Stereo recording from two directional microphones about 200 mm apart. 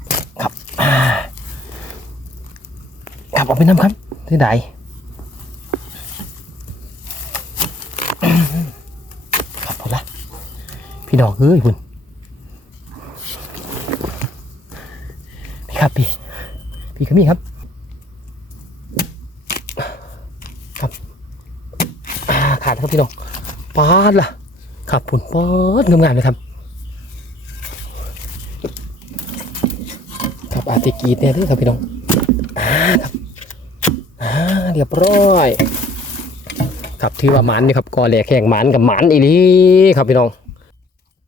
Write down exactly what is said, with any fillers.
ครับครับเอาไปน้ำครับที่ไหนครับพอละพี่น้องเฮ้ยคุณพี่ครับพี่พี่ขมิ้นครับครับขาดครับพี่น้องปาดล่ะครับผุนปาดงามๆเลยครับครับอาติกีดเนี่ยด้วยครับพี่น้องอ่าครับอ่าเรียบร้อยครับที่ว่าหมันนี่ครับกอแหลกแข่งหมันกับหมันอีหลีครับพี่น้อง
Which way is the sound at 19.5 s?
50° left (ahead or behind).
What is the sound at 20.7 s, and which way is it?
Speech, 45° left (ahead or behind).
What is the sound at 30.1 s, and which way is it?
Filing, 40° left (ahead or behind).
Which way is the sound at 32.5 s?
40° left (ahead or behind).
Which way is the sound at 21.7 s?
45° left (ahead or behind).